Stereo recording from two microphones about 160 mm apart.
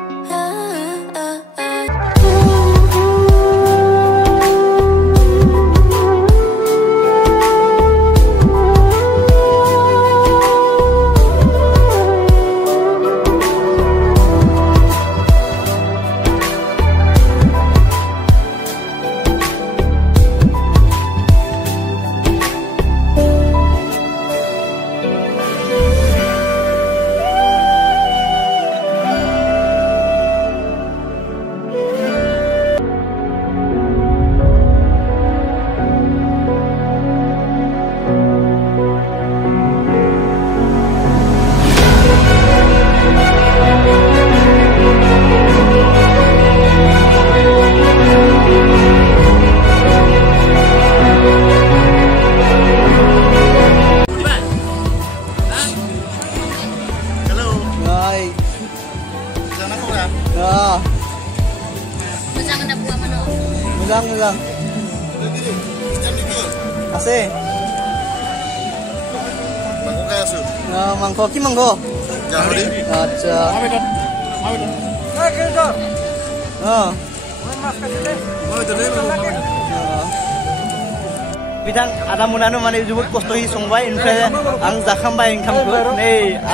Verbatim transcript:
Megang. Ase. Mangkok kayak su. Nah, mangkok ki mangkok. Jangan di. Acha. Mau itu. Mau itu. Nah, gitu. Ah. Mau itu deh. Bidang ada munanu mana jubut kosto hi songbai infre ang zakam bai income nei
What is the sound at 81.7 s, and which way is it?
A man's voice, 10° left (ahead or behind).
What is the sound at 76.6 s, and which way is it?
Speech, 20° right (ahead or behind).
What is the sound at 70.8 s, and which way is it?
Speech, 20° right (ahead or behind).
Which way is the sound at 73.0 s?
25° right (ahead or behind).